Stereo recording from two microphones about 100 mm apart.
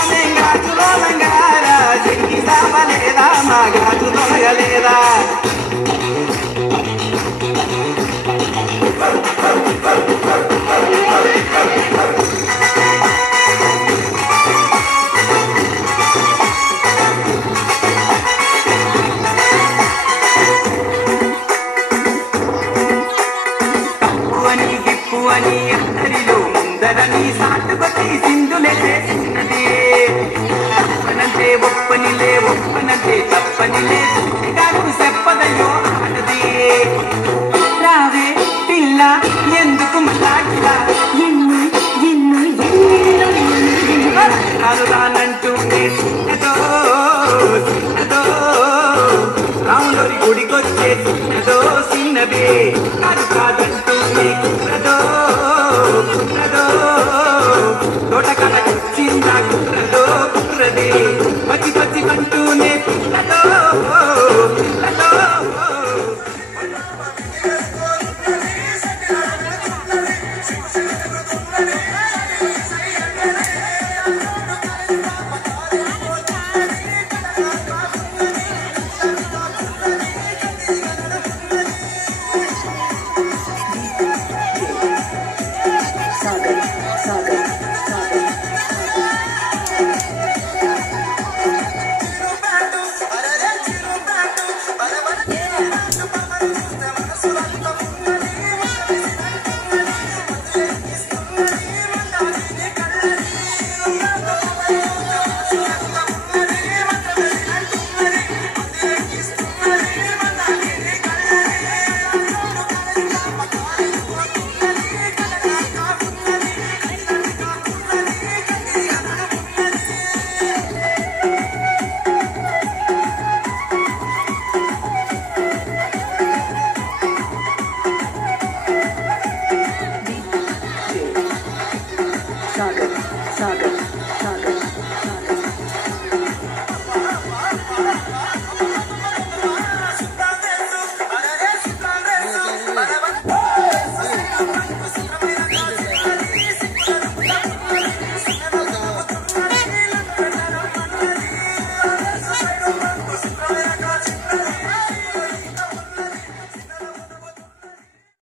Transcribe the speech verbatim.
గాజులో లంగారా చెక్కి సాపలేదా మా గాజు తొలగలేదా అని అందరిలో ముందరని సాటుబట్టి సింధులే చేసినది ఒప్పనంటే ఒప్పనిలే ఒప్పనంటే తప్పనిలే గాను చెప్పదయ్యో ఆడది రావే పిల్ల ఎందుకు మలాగిలా ఎన్ని ఎన్ని రాను రానంటూ చిన్నదో చిన్నదో రాములోని గుడికొచ్చే చిన్నదో చిన్నదే కాదు కాదంటూ కుర్రదో కుర్రదో తోటకల చిందా కుర్రదో కుర్రదే పచ్చి పచ్చి కంటూనే పిల్లదో పిల్లదో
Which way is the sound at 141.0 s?
15° left (ahead or behind).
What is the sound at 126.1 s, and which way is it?
Music, 10° left (ahead or behind).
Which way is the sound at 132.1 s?
10° left (ahead or behind).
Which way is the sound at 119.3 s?
10° left (ahead or behind).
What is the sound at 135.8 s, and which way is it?
Music, 15° left (ahead or behind).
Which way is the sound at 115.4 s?
10° left (ahead or behind).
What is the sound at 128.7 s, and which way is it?
Music, 10° left (ahead or behind).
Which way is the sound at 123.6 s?
10° left (ahead or behind).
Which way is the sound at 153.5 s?
25° left (ahead or behind).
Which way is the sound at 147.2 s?
55° left (ahead or behind).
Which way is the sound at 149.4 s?
30° left (ahead or behind).